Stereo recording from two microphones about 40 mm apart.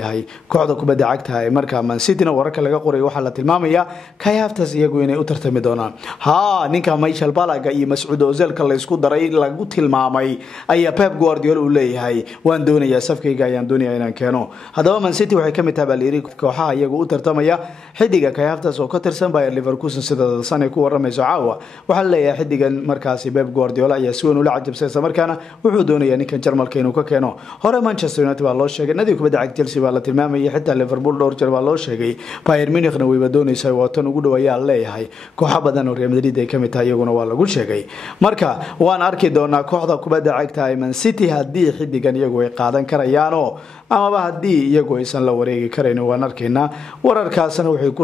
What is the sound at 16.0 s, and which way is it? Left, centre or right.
A man's voice, centre.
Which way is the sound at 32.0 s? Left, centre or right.
Centre.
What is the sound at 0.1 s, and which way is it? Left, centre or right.
A man's voice, centre.